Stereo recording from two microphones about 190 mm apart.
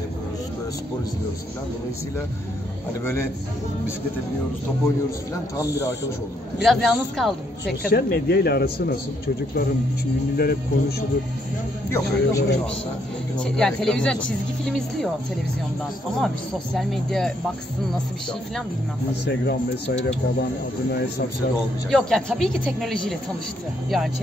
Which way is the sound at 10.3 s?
55° left (ahead or behind).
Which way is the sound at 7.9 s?
55° left (ahead or behind).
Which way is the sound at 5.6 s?
15° left (ahead or behind).